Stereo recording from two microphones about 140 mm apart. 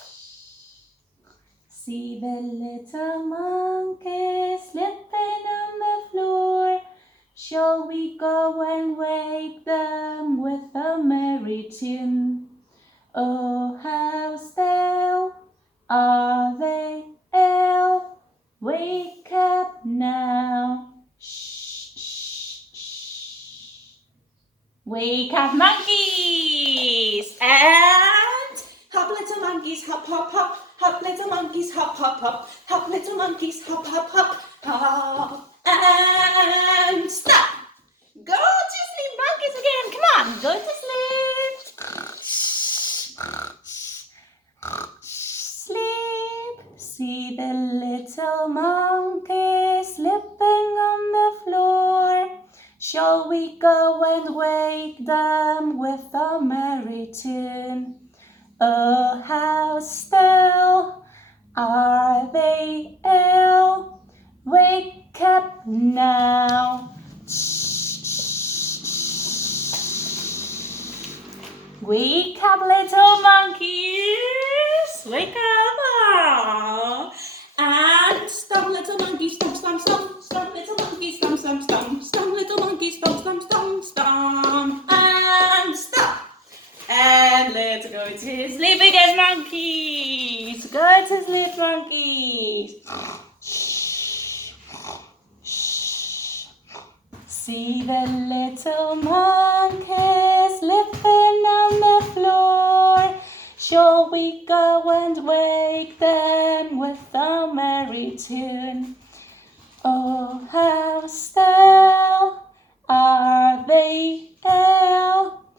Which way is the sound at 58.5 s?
20° left (ahead or behind).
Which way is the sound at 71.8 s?
20° left (ahead or behind).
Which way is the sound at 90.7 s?
20° left (ahead or behind).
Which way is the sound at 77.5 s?
30° right (ahead or behind).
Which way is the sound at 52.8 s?
20° left (ahead or behind).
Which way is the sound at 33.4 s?
25° right (ahead or behind).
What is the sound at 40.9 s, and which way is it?
Child singing, 30° left (ahead or behind).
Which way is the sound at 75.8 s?
20° right (ahead or behind).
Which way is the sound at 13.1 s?
20° left (ahead or behind).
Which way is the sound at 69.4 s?
20° left (ahead or behind).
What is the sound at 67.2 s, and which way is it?
Spray, 20° left (ahead or behind).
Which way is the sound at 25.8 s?
Centre (ahead or behind).